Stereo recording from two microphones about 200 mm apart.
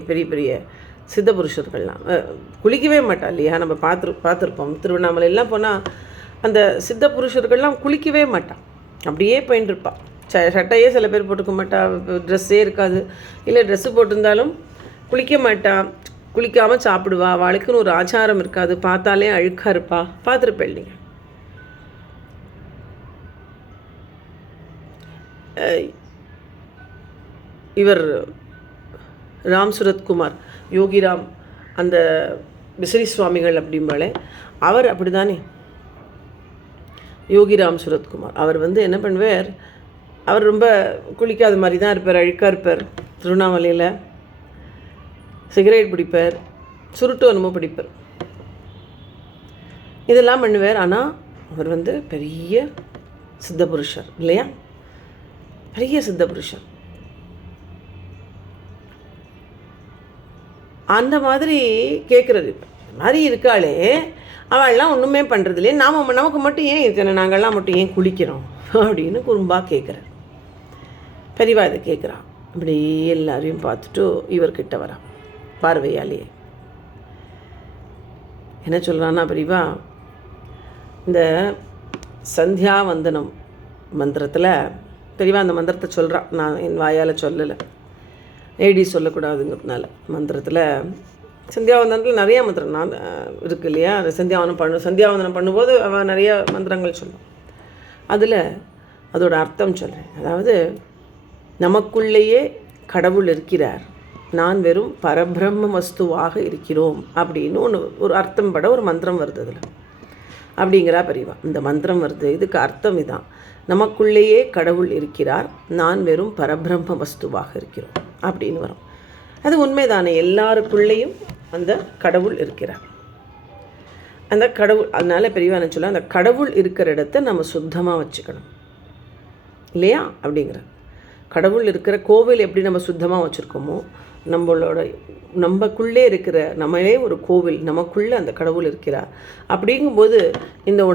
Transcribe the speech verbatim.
பெரிய பெரிய சித்த புருஷர்கள்லாம் குளிக்கவே மாட்டா இல்லையா? நம்ம பார்த்து பார்த்துருப்போம் திருவண்ணாமலையெல்லாம் போனால் அந்த சித்த புருஷர்கள்லாம் குளிக்கவே மாட்டான், அப்படியே போயின்னு இருப்பாள். ச சட்டையே சில பேர் போட்டுக்க மாட்டா, ட்ரெஸ்ஸே இருக்காது, இல்லை ட்ரெஸ்ஸு போட்டிருந்தாலும் குளிக்க மாட்டா, குளிக்காமல் சாப்பிடுவா. அவளுக்குன்னு ஒரு ஆச்சாரம் இருக்காது, பார்த்தாலே அழுக்காக இருப்பா. பார்த்துருப்பேன் நீங்கள். இவர் ராம் சுரத்குமார், யோகிராம், அந்த விசிறி சுவாமிகள் அப்படிம்பாலே அவர் அப்படி தானே. யோகிராம் சுரத்குமார் அவர் வந்து என்ன பண்ணுவார், அவர் ரொம்ப குளிக்காத மாதிரி தான் இருப்பார், அழுக்காக இருப்பார். திருவண்ணாமலையில் சிகரெட் பிடிப்பார், சுருட்டு அனுமோ பிடிப்பார், இதெல்லாம் பண்ணுவார். ஆனால் அவர் வந்து பெரிய சித்த புருஷர் இல்லையா? பெரிய சித்த புருஷர். அந்த மாதிரி கேட்குறது இப்போ இந்த மாதிரி இருக்காளே, அவள்லாம் ஒன்றுமே பண்ணுறதில்லையே, நாம் நமக்கு மட்டும் ஏன் இத்தனை நாங்கள்லாம் மட்டும் ஏன் குளிக்கிறோம் அப்படின்னு குறும்பாக கேட்குறார். பெரியவா இதை கேட்குறான். அப்படி எல்லாரையும் பார்த்துட்டு இவர்கிட்ட வரான் பார்வையாலேயே. என்ன சொல்கிறான்னா பெரியவா, இந்த சந்தியா வந்தனம் மந்திரத்தில் பெரியவா அந்த மந்திரத்தை சொல்கிறான். நான் என் வாயால் சொல்லலை, ஏடி சொல்லக்கூடாதுங்கிறதுனால. மந்திரத்தில் சந்தியாவந்தனத்தில் நிறையா மந்திரம் நான் இருக்குது இல்லையா? சந்தியாவந்தனம் பண்ணு சந்தியாவந்தனம் பண்ணும்போது அவன் நிறைய மந்திரங்கள் சொல்லுவான். அதில் அதோட அர்த்தம் சொல்கிறேன். அதாவது நமக்குள்ளேயே கடவுள் இருக்கிறார், நான் வெறும் பரபிரம்ம வஸ்துவாக இருக்கிறோம் அப்படின்னு ஒன்று ஒரு அர்த்தம் பட ஒரு மந்திரம் வருது அதில். அப்படிங்கிறா பெரியவா. இந்த மந்திரம் வருது, இதுக்கு அர்த்தம் இதான், நமக்குள்ளேயே கடவுள் இருக்கிறார், நான் வெறும் பரபிரம்ம வஸ்துவாக இருக்கிறோம் அப்படின்னு வரும். அது உண்மைதானே, எல்லாருக்குள்ளேயும் அந்த கடவுள் இருக்கிறார். அந்த கடவுள், அதனால் பெரியவா என்ன சொல்ல, அந்த கடவுள் இருக்கிற இடத்த நம்ம சுத்தமாக வச்சுக்கணும் இல்லையா? அப்படிங்கிற கடவுள் இருக்கிற கோவில் எப்படி நம்ம சுத்தமாக வச்சுருக்கோமோ, நம்மளோட நமக்குள்ளே இருக்கிற நம்மளே ஒரு கோவில், நமக்குள்ளே அந்த கடவுள் இருக்கிறார். அப்படிங்கும்போது இந்த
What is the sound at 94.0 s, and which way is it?
Speech, 15° left (ahead or behind).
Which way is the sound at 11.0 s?
15° left (ahead or behind).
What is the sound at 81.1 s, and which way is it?
A woman's voice, 10° left (ahead or behind).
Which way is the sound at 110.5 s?
15° left (ahead or behind).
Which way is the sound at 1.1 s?
15° left (ahead or behind).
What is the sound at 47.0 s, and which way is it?
Speech, 20° left (ahead or behind).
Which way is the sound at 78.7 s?
15° left (ahead or behind).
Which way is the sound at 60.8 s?
15° left (ahead or behind).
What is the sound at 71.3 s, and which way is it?
A woman's voice, 15° left (ahead or behind).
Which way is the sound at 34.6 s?
15° left (ahead or behind).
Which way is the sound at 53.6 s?
15° left (ahead or behind).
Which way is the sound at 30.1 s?
15° left (ahead or behind).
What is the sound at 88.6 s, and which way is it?
A woman's voice, 15° left (ahead or behind).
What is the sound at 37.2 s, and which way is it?
Speech, 15° left (ahead or behind).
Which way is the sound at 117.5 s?
15° left (ahead or behind).